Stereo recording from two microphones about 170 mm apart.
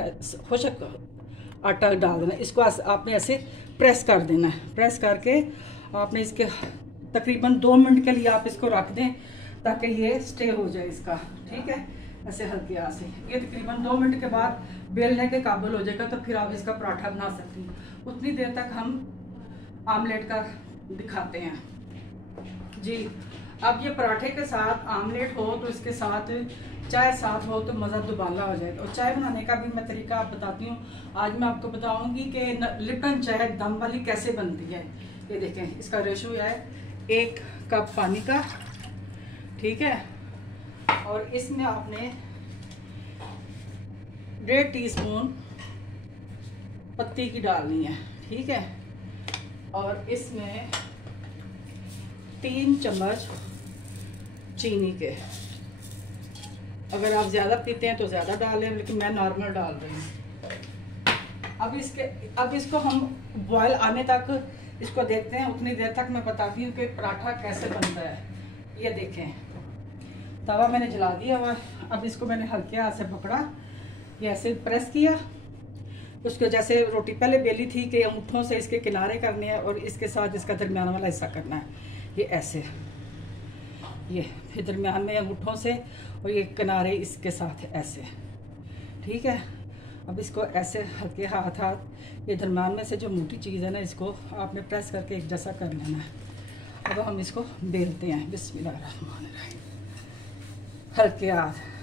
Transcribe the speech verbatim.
खुशक आटा डाल देना, इसको आपने ऐसे प्रेस कर देना है। प्रेस करके आपने इसके तकरीबन दो मिनट के लिए आप इसको रख दें ताकि ये स्टे हो जाए इसका, ठीक है, ऐसे हल्के हाथ से। ये तकरीबन दो मिनट के बाद बेलने के काबिल हो जाएगा, तो फिर आप इसका पराठा बना सकती हैं। उतनी देर तक हम आमलेट का दिखाते हैं जी। अब ये पराठे के साथ आमलेट हो तो इसके साथ चाय साथ हो तो मज़ा दुबाला हो जाएगा। और चाय बनाने का भी मैं तरीका आप बताती हूँ। आज मैं आपको बताऊँगी कि लिप्टन चाय दम वाली कैसे बनती है। ये देखें, इसका रेशो है एक कप पानी का, ठीक है, और इसमें आपने डेढ़ टी स्पून पत्ती की डालनी है, ठीक है, और इसमें तीन चम्मच चीनी के। अगर आप ज़्यादा पीते हैं तो ज़्यादा डाल लें, लेकिन मैं नॉर्मल डाल रही हूँ। अब इसके अब इसको हम बॉयल आने तक इसको देखते हैं। उतनी देर तक मैं बताती हूँ कि पराठा कैसे बनता है। ये देखें, तवा मैंने जला दिया हुआ। अब इसको मैंने हल्के हाथ से पकड़ा, ये ऐसे प्रेस किया। उसको जैसे रोटी पहले बेली थी कि अंगूठों से इसके किनारे करने हैं और इसके साथ इसका दरमियान वाला हिस्सा करना है। ये ऐसे, ये फिर दरमियान में अंगूठों से और ये किनारे इसके साथ ऐसे, ठीक है। अब इसको ऐसे हल्के हाथ हाथ ये दरमियान में से जो मोटी चीज़ है ना, इसको आपने प्रेस करके एक जैसा कर लेना है। अब हम इसको बेलते हैं। बिस्मिल्लाह रहमान रहीम। हल्के हाथ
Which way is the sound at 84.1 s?
35° left (ahead or behind).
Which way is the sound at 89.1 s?
35° left (ahead or behind).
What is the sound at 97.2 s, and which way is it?
Speech, 35° left (ahead or behind).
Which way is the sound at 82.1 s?
40° left (ahead or behind).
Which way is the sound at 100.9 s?
20° left (ahead or behind).